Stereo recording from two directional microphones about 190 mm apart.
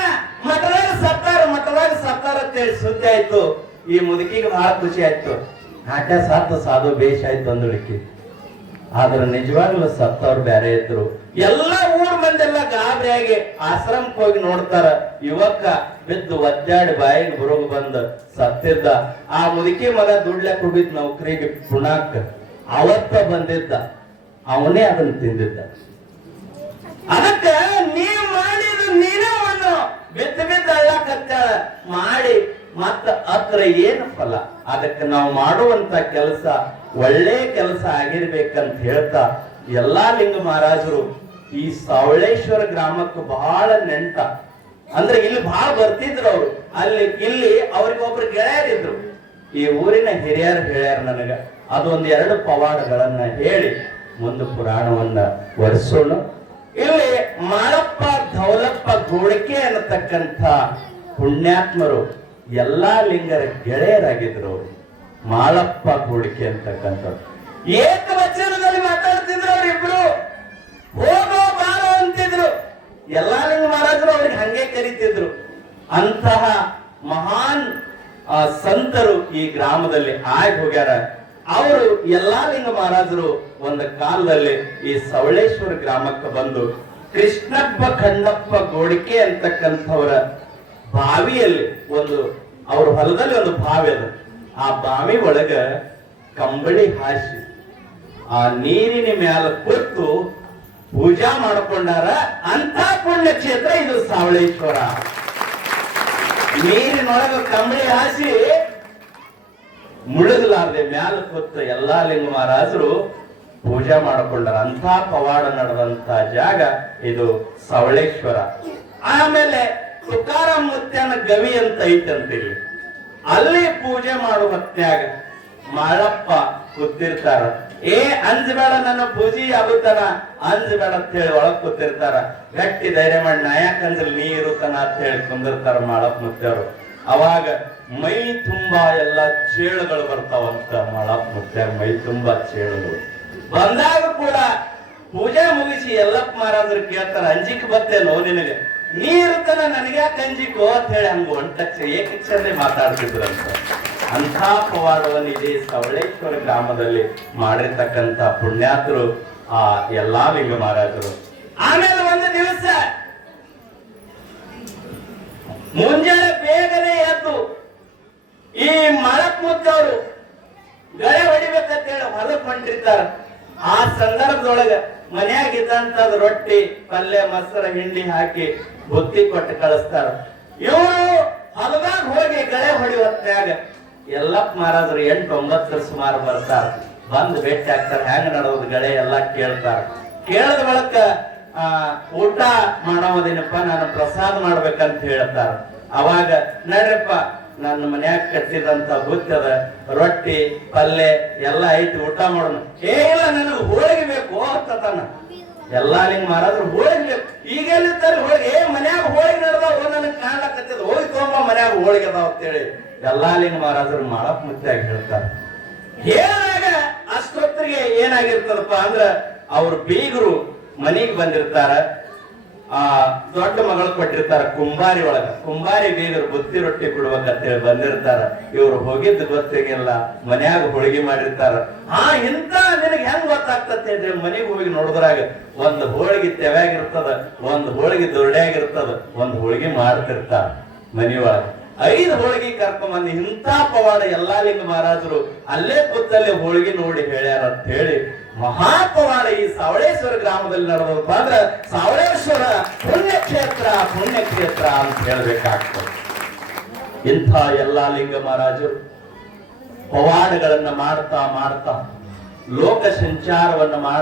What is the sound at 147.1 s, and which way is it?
Speech, 15° left (ahead or behind).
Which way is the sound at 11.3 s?
15° left (ahead or behind).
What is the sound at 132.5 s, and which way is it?
Speech, 15° left (ahead or behind).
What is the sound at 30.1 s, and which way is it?
A man's voice, 15° left (ahead or behind).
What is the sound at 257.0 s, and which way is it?
A man's voice, 15° left (ahead or behind).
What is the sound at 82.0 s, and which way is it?
A man's voice, 15° left (ahead or behind).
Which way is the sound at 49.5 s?
15° left (ahead or behind).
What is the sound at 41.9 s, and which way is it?
A man's voice, 15° left (ahead or behind).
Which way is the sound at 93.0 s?
15° left (ahead or behind).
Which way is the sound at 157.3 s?
15° left (ahead or behind).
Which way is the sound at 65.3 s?
15° left (ahead or behind).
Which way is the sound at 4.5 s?
15° left (ahead or behind).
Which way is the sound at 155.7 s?
15° left (ahead or behind).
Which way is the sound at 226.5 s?
15° left (ahead or behind).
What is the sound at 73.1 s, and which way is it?
A man's voice, 15° left (ahead or behind).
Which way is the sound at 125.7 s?
15° left (ahead or behind).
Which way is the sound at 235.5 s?
15° left (ahead or behind).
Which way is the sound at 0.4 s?
15° left (ahead or behind).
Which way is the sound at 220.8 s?
15° left (ahead or behind).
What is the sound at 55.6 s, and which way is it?
A man's voice, 15° left (ahead or behind).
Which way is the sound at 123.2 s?
15° left (ahead or behind).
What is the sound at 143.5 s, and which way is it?
Speech, 15° left (ahead or behind).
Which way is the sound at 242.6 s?
15° left (ahead or behind).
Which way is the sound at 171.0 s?
15° left (ahead or behind).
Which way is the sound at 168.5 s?
15° left (ahead or behind).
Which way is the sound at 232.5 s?
15° left (ahead or behind).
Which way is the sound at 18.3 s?
15° left (ahead or behind).